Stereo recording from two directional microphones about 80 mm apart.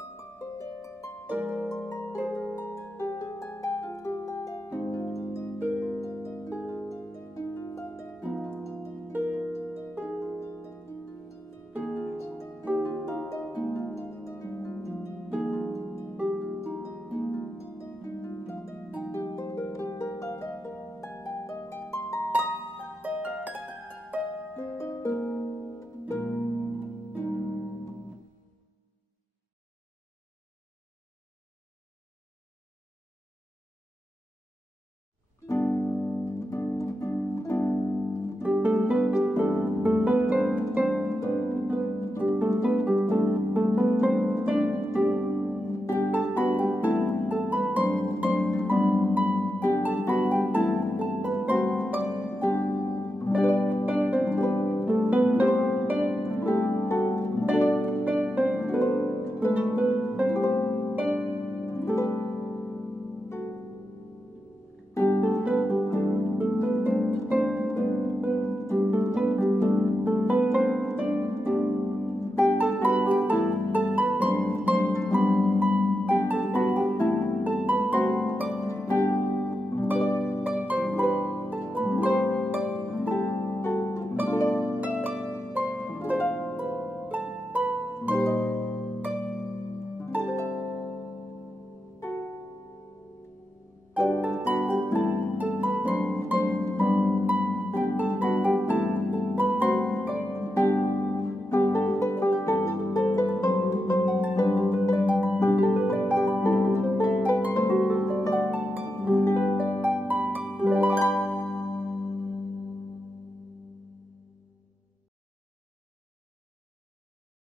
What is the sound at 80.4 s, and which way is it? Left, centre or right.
Harp, centre.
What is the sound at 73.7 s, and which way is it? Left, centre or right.
Music, centre.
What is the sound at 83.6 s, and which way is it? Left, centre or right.
Harp, left.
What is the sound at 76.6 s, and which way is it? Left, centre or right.
Harp, centre.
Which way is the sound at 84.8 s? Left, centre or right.
Centre.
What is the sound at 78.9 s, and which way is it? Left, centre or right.
Music, left.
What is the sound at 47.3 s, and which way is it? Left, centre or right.
Harp, centre.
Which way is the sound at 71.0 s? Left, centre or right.
Centre.